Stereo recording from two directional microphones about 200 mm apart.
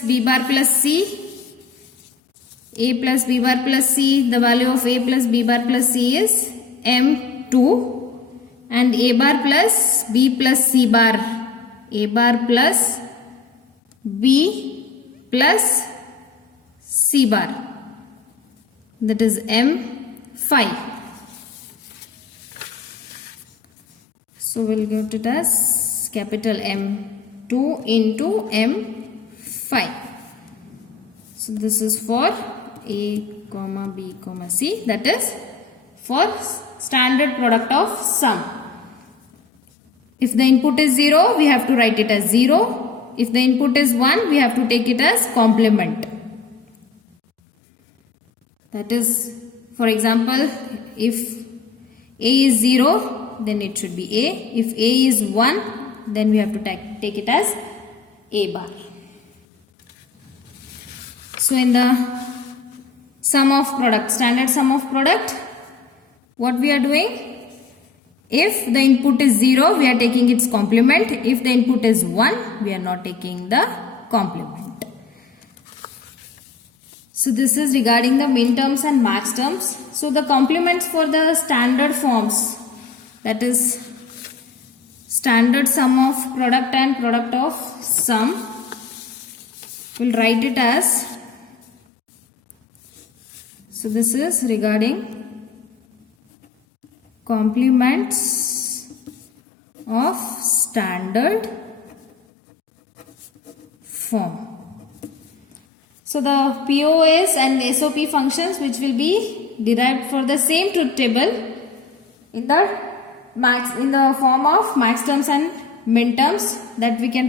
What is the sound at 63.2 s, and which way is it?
A woman's voice, 45° left (ahead or behind).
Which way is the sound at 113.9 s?
45° left (ahead or behind).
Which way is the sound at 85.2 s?
50° left (ahead or behind).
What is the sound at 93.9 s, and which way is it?
A woman's voice, 50° left (ahead or behind).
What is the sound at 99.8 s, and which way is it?
A woman's voice, 45° left (ahead or behind).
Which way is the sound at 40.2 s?
50° left (ahead or behind).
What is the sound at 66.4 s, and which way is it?
A woman's voice, 45° left (ahead or behind).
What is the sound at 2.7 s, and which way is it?
A woman's voice, 50° left (ahead or behind).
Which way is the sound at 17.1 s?
50° left (ahead or behind).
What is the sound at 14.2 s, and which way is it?
A woman's voice, 40° left (ahead or behind).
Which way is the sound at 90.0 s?
50° left (ahead or behind).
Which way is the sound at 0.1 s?
45° left (ahead or behind).